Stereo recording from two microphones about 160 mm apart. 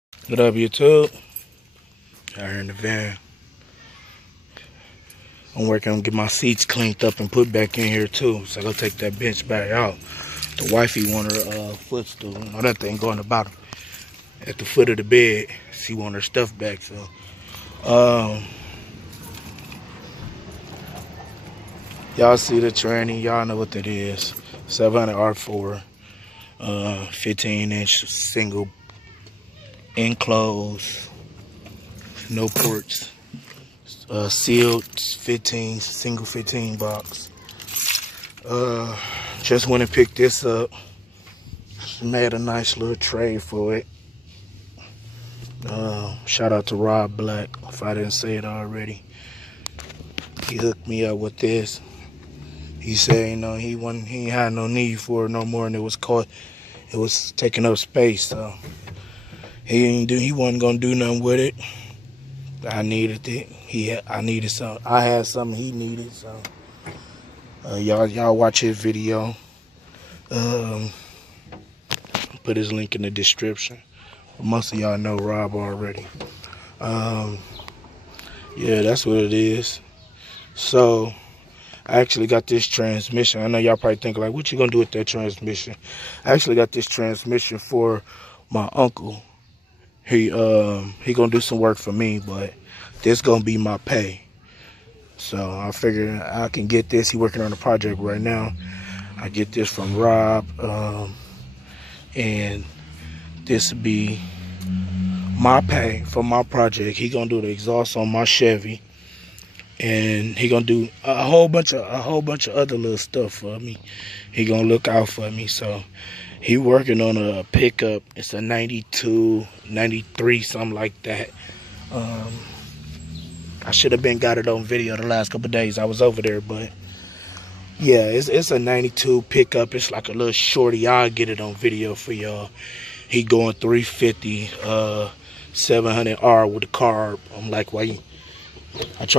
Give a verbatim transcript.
What up, YouTube? Out here in the van. I'm working on getting my seats cleaned up and put back in here too. So I gotta take that bench back out. The wifey want her uh, footstool. You know that thing going about at the foot of the bed. She want her stuff back. So, um, y'all see the tranny. Y'all know what that is. seven hundred R four, uh, fifteen inch single, enclosed, no ports. Uh, sealed fifteen, single fifteen box. Uh, just went and picked this up. Made a nice little trade for it. Uh, shout out to Rob Black, if I didn't say it already. He hooked me up with this. He said, you know, he wasn't, he ain't had no need for it no more, and it was caught, it was taking up space. So he ain't do, he wasn't gonna do nothing with it. I needed it. He, had, I needed something. I had something he needed. So, uh, y'all, y'all watch his video. Um, put his link in the description. Most of y'all know Rob already. Um, yeah, that's what it is. So, I actually got this transmission. I know y'all probably think like, what you gonna do with that transmission? I actually got this transmission for my uncle. He um he gonna do some work for me, but this gonna be my pay. So I figured I can get this. He working on a project right now. I get this from Rob, um, and this will be my pay for my project. He gonna do the exhaust on my Chevy, and he gonna do a whole bunch of a whole bunch of other little stuff for me. He gonna look out for me. So he working on a pickup. It's a ninety-two, ninety-three, something like that. Um, I should have been got it on video the last couple of days. I was over there, but yeah, it's it's a ninety-two pickup. It's like a little shorty. I'll get it on video for y'all. He going three fifty, uh, seven hundred R with the carb. I'm like, why you? I try.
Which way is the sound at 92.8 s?
10° left (ahead or behind).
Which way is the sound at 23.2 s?
10° left (ahead or behind).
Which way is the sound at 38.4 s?
10° left (ahead or behind).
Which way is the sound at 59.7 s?
10° left (ahead or behind).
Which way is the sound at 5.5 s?
20° left (ahead or behind).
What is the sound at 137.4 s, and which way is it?
Speech, 10° left (ahead or behind).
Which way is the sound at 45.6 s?
15° left (ahead or behind).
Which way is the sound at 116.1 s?
10° left (ahead or behind).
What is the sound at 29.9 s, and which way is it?
Speech, 5° left (ahead or behind).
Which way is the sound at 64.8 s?
20° right (ahead or behind).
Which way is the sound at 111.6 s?
15° left (ahead or behind).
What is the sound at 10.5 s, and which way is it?
Speech, centre (ahead or behind).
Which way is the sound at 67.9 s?
Centre (ahead or behind).